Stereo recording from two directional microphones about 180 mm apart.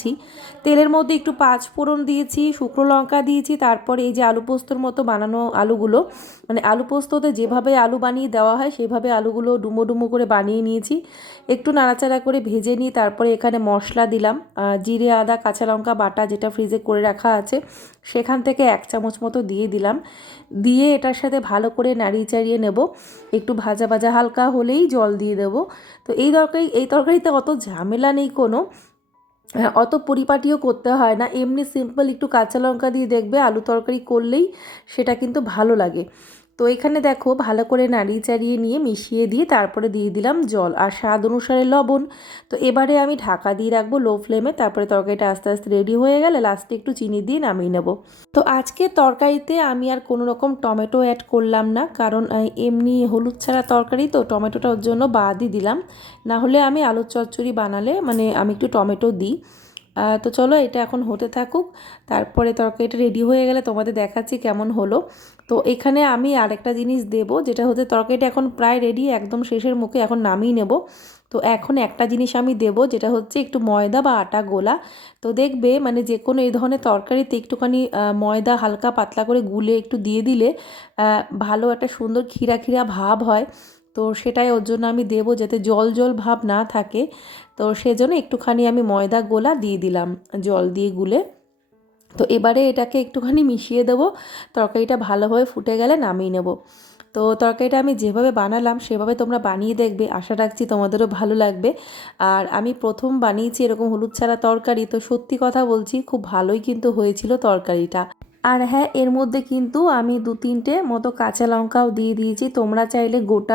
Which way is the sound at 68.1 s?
35° left (ahead or behind).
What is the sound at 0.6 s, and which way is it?
A woman's voice, 30° left (ahead or behind).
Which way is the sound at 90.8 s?
30° left (ahead or behind).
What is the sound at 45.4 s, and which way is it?
Speech, 30° left (ahead or behind).